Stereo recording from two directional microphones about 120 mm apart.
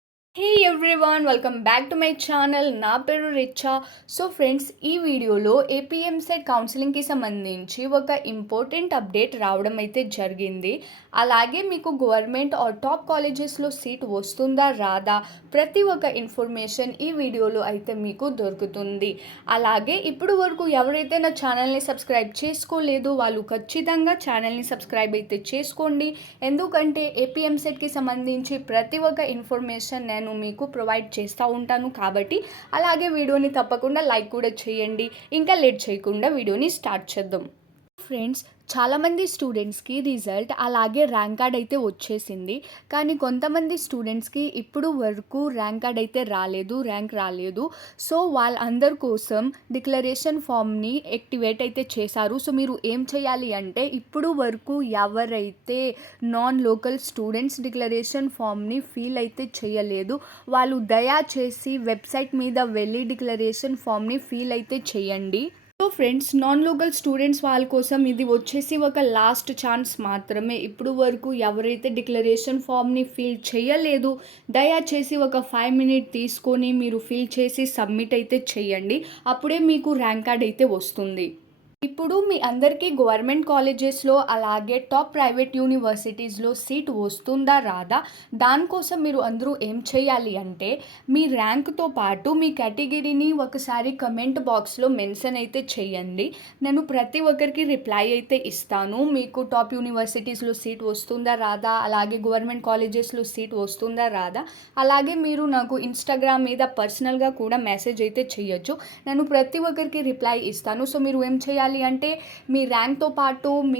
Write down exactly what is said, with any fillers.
Hey everyone, welcome back to my channel. నా పేరు Richa. So friends, ఈ వీడియోలో ఏపీఎంసెట్ కౌన్సిలింగ్కి సంబంధించి ఒక ఇంపార్టెంట్ అప్డేట్ రావడం అయితే జరిగింది. అలాగే మీకు గవర్నమెంట్ ఆర్ టాప్ కాలేజెస్లో సీట్ వస్తుందా రాదా, ప్రతి ఒక్క ఇన్ఫర్మేషన్ ఈ వీడియోలో అయితే మీకు దొరుకుతుంది. అలాగే ఇప్పుడు వరకు ఎవరైతే నా ఛానల్ని సబ్స్క్రైబ్ చేసుకోలేదో వాళ్ళు ఖచ్చితంగా ఛానల్ని సబ్స్క్రైబ్ అయితే చేసుకోండి. ఎందుకంటే ఏపీఎంసెట్కి సంబంధించి ప్రతి ఒక్క ఇన్ఫర్మేషన్ నేను మీకు ప్రొవైడ్ చేస్తూ ఉంటాను కాబట్టి. అలాగే వీడియోని తప్పకుండా లైక్ కూడా చేయండి. ఇంకా లేట్ చేయకుండా వీడియోని స్టార్ట్ చేద్దాం. ఫ్రెండ్స్, చాలామంది స్టూడెంట్స్కి రిజల్ట్ అలాగే ర్యాంక్ కార్డ్ అయితే వచ్చేసింది. కానీ కొంతమంది స్టూడెంట్స్కి ఇప్పుడు వరకు ర్యాంక్ కార్డ్ అయితే రాలేదు, ర్యాంక్ రాలేదు. సో వాళ్ళందరి కోసం డిక్లరేషన్ ఫామ్ని యాక్టివేట్ అయితే చేశారు. సో మీరు ఏం చేయాలి అంటే, ఇప్పుడు వరకు ఎవరైతే నాన్ లోకల్ స్టూడెంట్స్ డిక్లరేషన్ ఫామ్ని ఫిల్ అయితే చేయలేదు వాళ్ళు దయచేసి వెబ్సైట్ మీద వెళ్ళి డిక్లరేషన్ ఫామ్ని ఫిల్ అయితే చేయండి. So friends, non local students వాళ్ళ కోసం ఇది వచ్చేసి ఒక లాస్ట్ ఛాన్స్ మాత్రమే. ఇప్పుడు వరకు ఎవరైతే డిక్లరేషన్ ఫామ్ని ఫిల్ చేయలేదు దయచేసి ఒక ఫైవ్ మినిట్ తీసుకొని మీరు ఫిల్ చేసి సబ్మిట్ అయితే చేయండి. అప్పుడే మీకు ర్యాంక్ కార్డ్ అయితే వస్తుంది. ఇప్పుడు మీ అందరికీ గవర్నమెంట్ కాలేజెస్లో అలాగే టాప్ ప్రైవేట్ యూనివర్సిటీస్లో సీట్ వస్తుందా రాదా, దానికోసం మీరు అందరూ ఏం చేయాలి అంటే, మీ ర్యాంక్తో పాటు మీ కేటగిరీని ఒకసారి కమెంట్ బాక్స్లో మెన్షన్ అయితే చేయండి. నేను ప్రతి ఒక్కరికి రిప్లై అయితే ఇస్తాను. మీకు టాప్ యూనివర్సిటీస్లో సీట్ వస్తుందా రాదా, అలాగే గవర్నమెంట్ కాలేజెస్లో సీట్ వస్తుందా రాదా, అలాగే మీరు నాకు ఇన్స్టాగ్రామ్ మీద పర్సనల్గా కూడా మెసేజ్ అయితే చేయొచ్చు. నేను ప్రతి ఒక్కరికి రిప్లై ఇస్తాను. సో మీరు ఏం చేయాలి అంటే, మీ ర్యాంక్తో పాటు మీ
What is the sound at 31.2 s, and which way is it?
A woman's voice, 50° right (ahead or behind).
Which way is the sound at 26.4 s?
25° right (ahead or behind).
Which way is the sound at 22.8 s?
35° right (ahead or behind).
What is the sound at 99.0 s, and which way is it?
Speech, 30° right (ahead or behind).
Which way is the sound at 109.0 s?
30° right (ahead or behind).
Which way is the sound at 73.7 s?
90° right.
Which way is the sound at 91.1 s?
40° right (ahead or behind).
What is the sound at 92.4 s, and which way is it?
A woman's voice, 45° right (ahead or behind).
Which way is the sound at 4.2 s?
35° right (ahead or behind).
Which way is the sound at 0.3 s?
45° right (ahead or behind).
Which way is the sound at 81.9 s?
45° right (ahead or behind).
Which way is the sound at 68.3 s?
65° right (ahead or behind).